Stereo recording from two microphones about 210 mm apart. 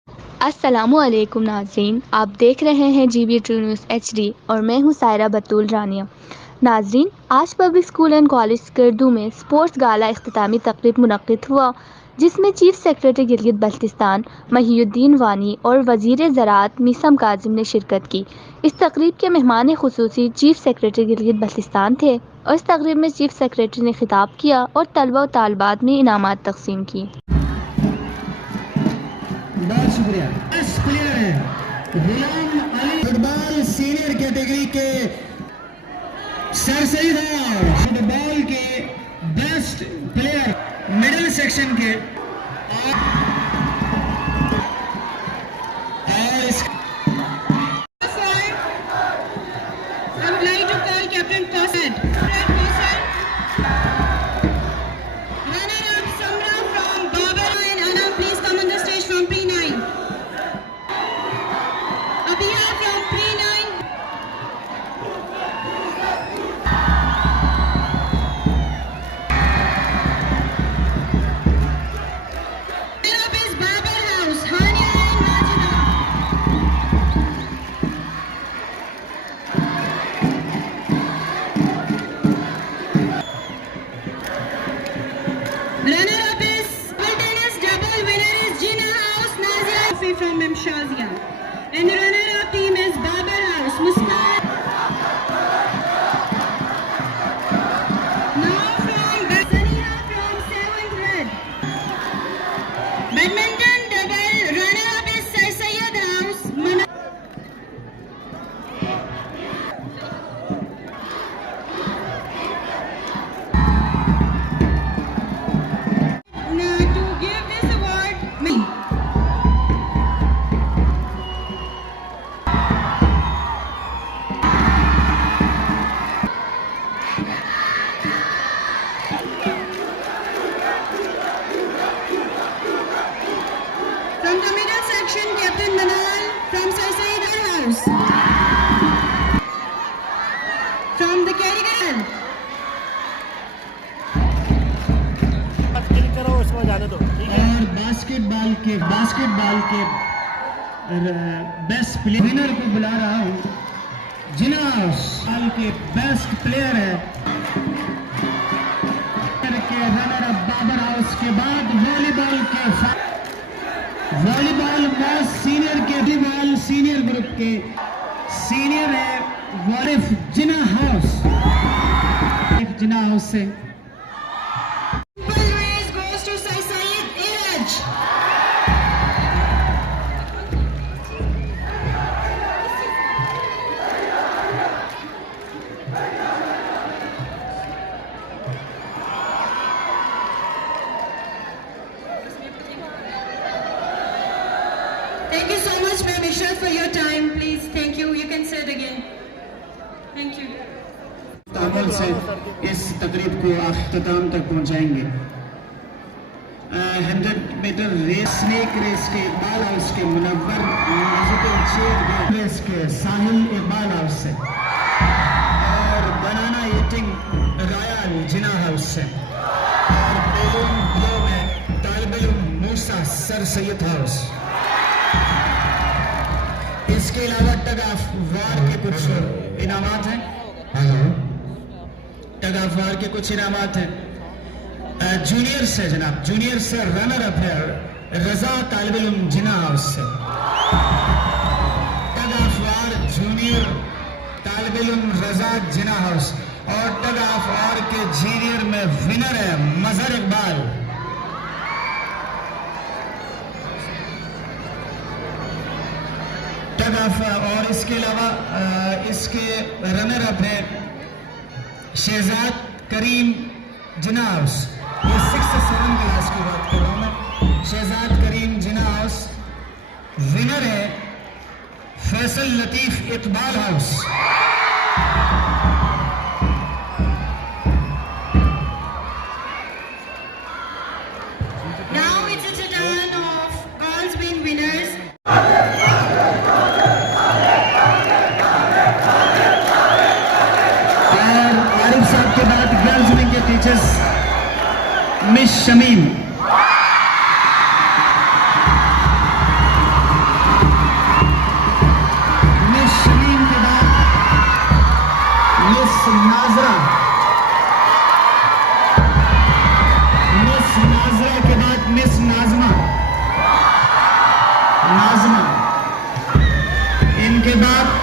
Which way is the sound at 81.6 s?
40° left (ahead or behind).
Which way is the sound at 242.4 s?
55° left (ahead or behind).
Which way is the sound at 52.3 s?
50° right (ahead or behind).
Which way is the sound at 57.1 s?
50° right (ahead or behind).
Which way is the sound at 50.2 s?
55° right (ahead or behind).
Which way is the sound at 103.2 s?
50° right (ahead or behind).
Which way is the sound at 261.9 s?
55° left (ahead or behind).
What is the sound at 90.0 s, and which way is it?
Music, 65° right (ahead or behind).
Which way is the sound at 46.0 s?
55° right (ahead or behind).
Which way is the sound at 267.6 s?
55° left (ahead or behind).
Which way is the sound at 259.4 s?
55° left (ahead or behind).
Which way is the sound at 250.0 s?
55° left (ahead or behind).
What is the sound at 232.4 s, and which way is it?
A man's voice, 55° left (ahead or behind).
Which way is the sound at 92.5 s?
55° right (ahead or behind).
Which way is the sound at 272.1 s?
55° left (ahead or behind).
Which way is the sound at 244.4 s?
55° left (ahead or behind).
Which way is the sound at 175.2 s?
55° left (ahead or behind).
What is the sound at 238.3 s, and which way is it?
A man's voice, 50° left (ahead or behind).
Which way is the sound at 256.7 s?
55° left (ahead or behind).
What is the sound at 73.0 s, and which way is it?
Music, 50° right (ahead or behind).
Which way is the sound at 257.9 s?
55° left (ahead or behind).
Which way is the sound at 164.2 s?
50° left (ahead or behind).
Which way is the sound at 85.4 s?
50° right (ahead or behind).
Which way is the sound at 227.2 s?
55° left (ahead or behind).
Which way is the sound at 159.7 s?
50° left (ahead or behind).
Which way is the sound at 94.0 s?
50° left (ahead or behind).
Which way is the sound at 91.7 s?
60° right (ahead or behind).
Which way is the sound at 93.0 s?
50° left (ahead or behind).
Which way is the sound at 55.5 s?
50° right (ahead or behind).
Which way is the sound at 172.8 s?
50° left (ahead or behind).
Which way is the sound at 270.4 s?
55° left (ahead or behind).